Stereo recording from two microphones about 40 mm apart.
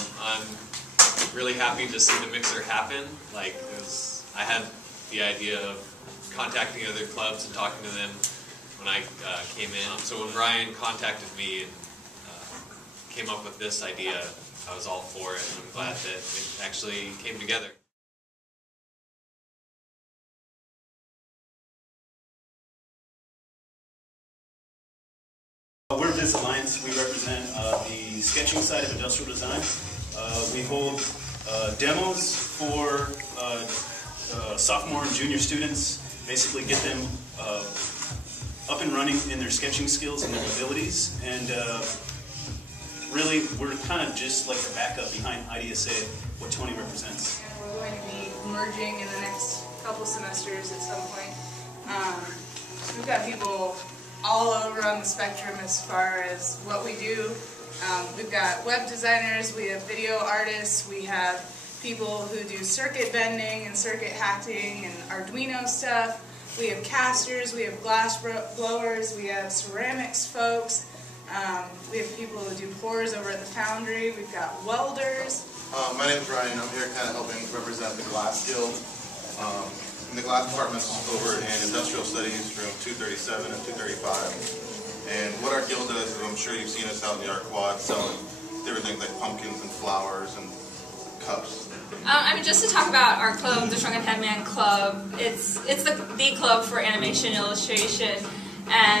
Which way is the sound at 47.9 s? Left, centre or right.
Centre.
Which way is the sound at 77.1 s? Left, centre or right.
Left.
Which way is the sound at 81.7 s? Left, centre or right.
Centre.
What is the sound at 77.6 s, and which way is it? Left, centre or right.
A woman's voice, centre.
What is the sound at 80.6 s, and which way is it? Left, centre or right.
Speech, centre.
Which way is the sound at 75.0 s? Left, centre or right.
Centre.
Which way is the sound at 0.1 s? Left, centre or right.
Centre.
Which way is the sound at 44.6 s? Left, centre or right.
Left.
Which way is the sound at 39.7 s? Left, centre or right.
Centre.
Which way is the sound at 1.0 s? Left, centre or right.
Centre.